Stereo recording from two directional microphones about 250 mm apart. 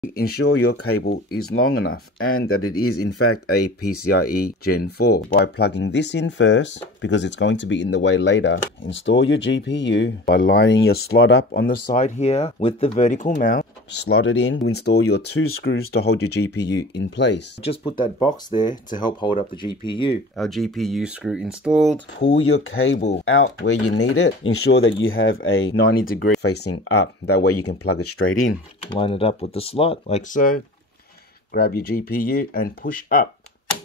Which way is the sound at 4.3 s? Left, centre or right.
Left.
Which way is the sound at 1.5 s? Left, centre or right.
Left.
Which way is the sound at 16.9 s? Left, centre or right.
Left.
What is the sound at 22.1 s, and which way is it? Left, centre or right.
Speech, left.